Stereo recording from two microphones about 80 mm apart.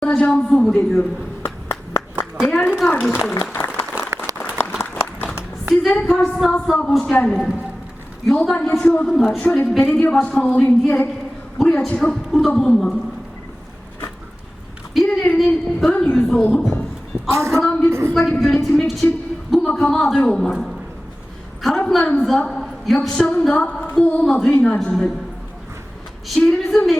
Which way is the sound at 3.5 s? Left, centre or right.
Left.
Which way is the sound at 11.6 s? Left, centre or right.
Centre.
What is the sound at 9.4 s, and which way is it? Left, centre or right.
Speech, centre.